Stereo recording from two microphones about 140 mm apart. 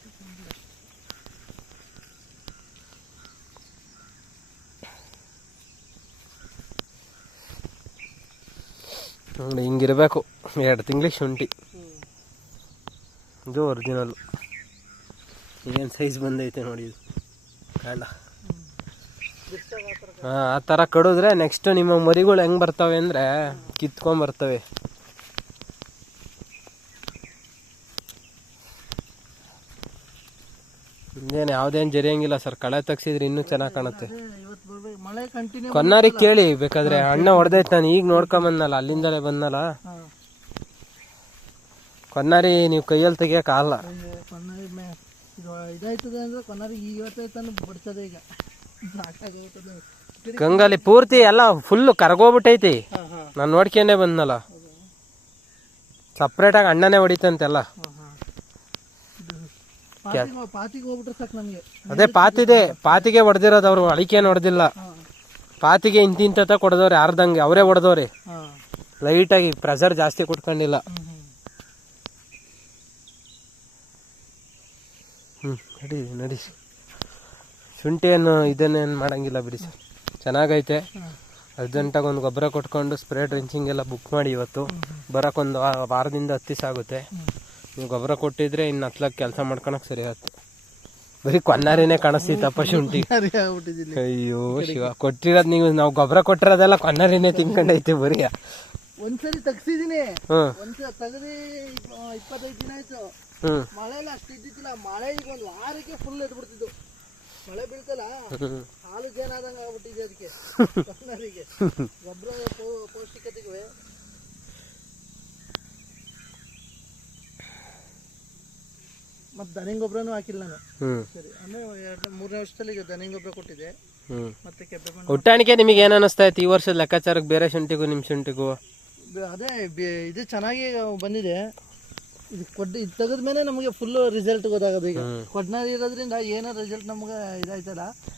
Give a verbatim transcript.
ನೋಡಿ ಹಿಂಗಿರಬೇಕು, ಎರಡು ತಿಂಗಳಿಗೆ ಶುಂಠಿ. ಇದು ಒರಿಜಿನಲ್. ಏನು ಸೈಜ್ ಬಂದೈತೆ ನೋಡಿ ಇದು ಕಾಂಡ. ಹಾಂ, ಆ ಥರ ಕಡಿದ್ರೆ ನೆಕ್ಸ್ಟ್ ನಿಮ್ಮ ಮರಿಗಳು ಹೆಂಗೆ ಬರ್ತವೆ ಅಂದರೆ ಕಿತ್ಕೊಂಬರ್ತವೆ. ಇನ್ನೇನು ಯಾವುದೇನು ಜರಿಯಂಗಿಲ್ಲ ಸರ್. ಕಳೆ ತೆಗ್ಸಿದ್ರೆ ಇನ್ನೂ ಚೆನ್ನಾಗಿ ಕಾಣುತ್ತೆ. ಕೊನ್ನಾರಿಗೆ ಕೇಳಿ ಬೇಕಾದ್ರೆ, ಅಣ್ಣ ಹೊಡೆದೈತೆ. ನಾನು ಈಗ ನೋಡ್ಕೊಂಬಂದಲ್ಲ, ಅಲ್ಲಿಂದಲೇ ಬಂದಲ್ಲ. ಕೊನ್ನಾರಿ ನೀವು ಕೈಯಲ್ಲಿ ತೆಗಿಯೋಕ್ಕಾಗಲ್ಲ. ಗಂಗಾಲಿ ಪೂರ್ತಿ ಎಲ್ಲ ಫುಲ್ಲು ಕರ್ಗೋಗ್ಬಿಟ್ಟೈತಿ. ನಾನು ನೋಡ್ಕೊಂಡೇ ಬಂದಲ್ಲ. ಸಪ್ರೇಟಾಗಿ ಅಣ್ಣನೇ ಹೊಡಿತಂತೆಲ್ಲ. ಅದೇ ಪಾತಿದೆ, ಪಾತಿಗೆ ಹೊಡೆದಿರೋದು. ಅವ್ರು ಅಳಿಕೇನು ಹೊಡೆದಿಲ್ಲ. ಪಾತಿಗೆ ಇಂತಿಂತ ಕೊಡದವ್ರೆ, ಯಾರ್ದಂಗೆ ಅವರೇ ಹೊಡೆದವ್ರೆ. ಲೈಟಾಗಿ ಪ್ರೆಷರ್ ಜಾಸ್ತಿ ಕೊಟ್ಕೊಂಡಿಲ್ಲ. ಹ್ಮ್ ನಡಿ ನಡಿ. ಶುಂಠಿ ಏನು ಇದನ್ನೇನು ಮಾಡಂಗಿಲ್ಲ ಬಿಡಿ ಸರ್. ಚೆನ್ನಾಗೈತೆ. ಅರ್ಜೆಂಟಾಗಿ ಒಂದು ಗೊಬ್ಬರ ಕೊಟ್ಕೊಂಡು ಸ್ಪ್ರೇ ಡ್ರಿಂಚಿಂಗ್ ಎಲ್ಲ ಬುಕ್ ಮಾಡಿ ಇವತ್ತು ಬರೋಕ್ಕೊಂದು ವಾರದಿಂದ ಹತ್ತು ದಿವಸ ಆಗುತ್ತೆ. ನೀವು ಗೊಬ್ಬರ ಕೊಟ್ಟಿದ್ರೆ ಇನ್ನು ಹತ್ಲಕ್ಕೆ ಕೆಲಸ ಮಾಡ್ಕೊಳಕ್ ಸರಿ ಆಯ್ತು. ಬರೀ ಕೊನ್ನಾರಿನೇ ಕಾಣಿಸ್ತೈತಪ್ಪ ಶುಂಠಿ. ಅಯ್ಯೋ ಶಿವ, ಕೊಟ್ಟಿರೋದು ನೀವು, ನಾವು ಗೊಬ್ಬರ ಕೊಟ್ಟಿರೋದೆಲ್ಲ ಕೊನ್ನಾರಿನೇ ತಿನ್ಕೊಂಡೈತೆ ಬರೀ. ಒಂದ್ಸರಿ ತಗ್ಸಿದೀನಿ, ತಗದಿ ಇಪ್ಪತ್ತೈದು ದಿನ ಆಯ್ತು. ಮಳೆ ಎಲ್ಲ ಅಷ್ಟು ಇದ್ದಿತ್ತಿಲ್ಲ. ಮಳೆ ಈಗ ಒಂದು ವಾರಕ್ಕೆ ಫುಲ್ ಎದ್ಬಿಡ್ತಿದ್ದು. ಮಳೆ ಬೀಳ್ತಲ್ಲ, ಹಾಲು ಜೇನಾದಂಗ ಆಗ್ಬಿಟ್ಟಿದೆ ಅದಕ್ಕೆ. ಕೊನ್ನಾರಿಗೆ ಗೊಬ್ಬರ ಪೌಷ್ಟಿಕತೆಗೆ ಮತ್ತೆ ದನಿ ಗೊಬ್ಬರನೂ ಹಾಕಿಲ್ಲ ನಾನು. ಸರಿ ಅಂದ್ರೆ ಎರಡು ಮೂರನೇ ವರ್ಷದಲ್ಲಿ ಈಗ ದನಿ ಗೊಬ್ಬರ ಕೊಟ್ಟಿದೆ. ಮತ್ತೆ ಕೆಬ್ಬೆ ಒಟ್ಟಾಣಿಕೆ ನಿಮಗೆ ಏನ್ ಅನಿಸ್ತಾ ಇತ್ತು ಈ ವರ್ಷದ ಲೆಕ್ಕಾಚಾರಕ್ಕೆ? ಬೇರೆ ಶುಂಠಿಗೂ ನಿಮ್ ಶುಂಠಿಗೂ ಅದೇ ಇದು ಚೆನ್ನಾಗಿ ಬಂದಿದೆ. ಇದು ಕೊಡ್ ಇದು ತೆಗೆದ್ಮೇಲೆ ನಮಗೆ ಫುಲ್ ರಿಸಲ್ಟ್ ಗೊತ್ತಾಗೋದು. ಈಗ ಕೊಡ್ನಾರಿ ಇರೋದ್ರಿಂದ ಏನೋ ರಿಸಲ್ಟ್ ನಮ್ಗೆ ಇದಾಯ್ತಲ್ಲ.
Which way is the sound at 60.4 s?
45° left (ahead or behind).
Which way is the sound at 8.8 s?
35° left (ahead or behind).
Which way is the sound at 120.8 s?
20° left (ahead or behind).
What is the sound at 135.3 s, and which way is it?
Speech, 35° right (ahead or behind).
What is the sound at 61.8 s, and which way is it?
Speech, 25° left (ahead or behind).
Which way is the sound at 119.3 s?
10° right (ahead or behind).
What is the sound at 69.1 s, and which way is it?
Speech, 15° left (ahead or behind).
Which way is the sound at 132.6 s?
35° right (ahead or behind).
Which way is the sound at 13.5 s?
15° left (ahead or behind).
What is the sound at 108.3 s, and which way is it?
Speech, 30° left (ahead or behind).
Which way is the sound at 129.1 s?
35° left (ahead or behind).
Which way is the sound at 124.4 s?
70° left (ahead or behind).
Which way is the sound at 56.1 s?
20° left (ahead or behind).